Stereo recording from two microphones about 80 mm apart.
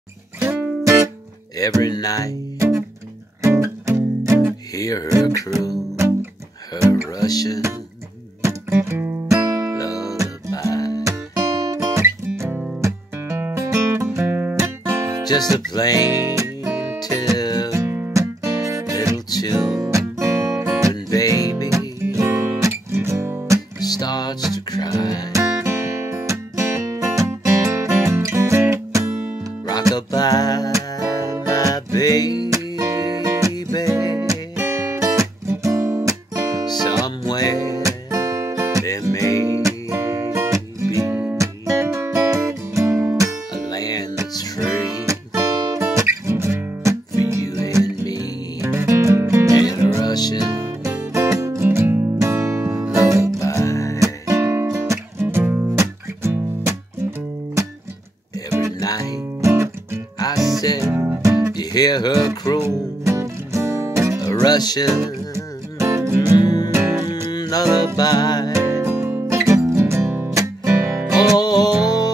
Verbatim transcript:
Every night, hear her croon, her Russian lullaby. Just a plaintive little tune when baby starts to cry. Rock-a-bye, my baby, somewhere there may be a land that's free for you and me, and a Russian lullaby. Every night I said, you hear her croon, a Russian lullaby.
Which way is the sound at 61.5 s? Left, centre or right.
Left.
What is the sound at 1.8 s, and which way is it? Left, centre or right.
Speech, left.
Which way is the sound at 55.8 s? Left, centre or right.
Right.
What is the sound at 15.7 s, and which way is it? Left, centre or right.
Speech, left.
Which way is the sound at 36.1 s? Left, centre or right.
Right.